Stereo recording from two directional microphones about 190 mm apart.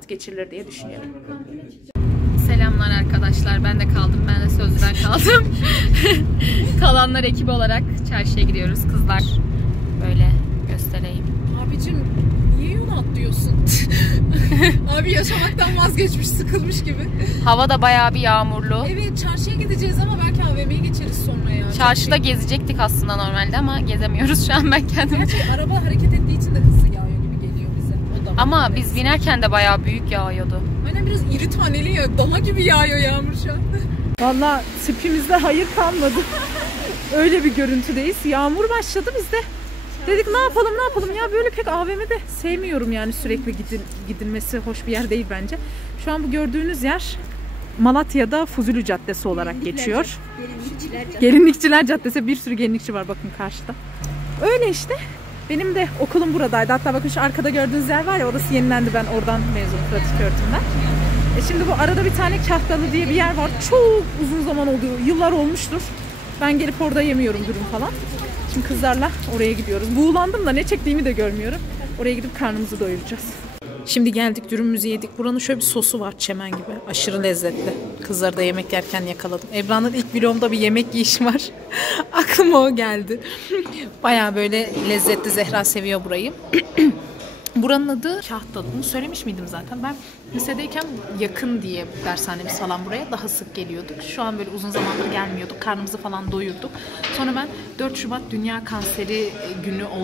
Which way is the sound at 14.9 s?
60° right (ahead or behind).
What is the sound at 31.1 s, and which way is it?
Speech, 60° right (ahead or behind).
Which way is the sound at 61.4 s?
Centre (ahead or behind).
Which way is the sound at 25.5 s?
60° right (ahead or behind).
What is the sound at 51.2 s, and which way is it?
Speech, 10° left (ahead or behind).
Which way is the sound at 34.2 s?
5° right (ahead or behind).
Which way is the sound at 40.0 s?
Centre (ahead or behind).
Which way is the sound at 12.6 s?
60° right (ahead or behind).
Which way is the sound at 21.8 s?
Centre (ahead or behind).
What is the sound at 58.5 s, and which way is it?
Speech, 5° left (ahead or behind).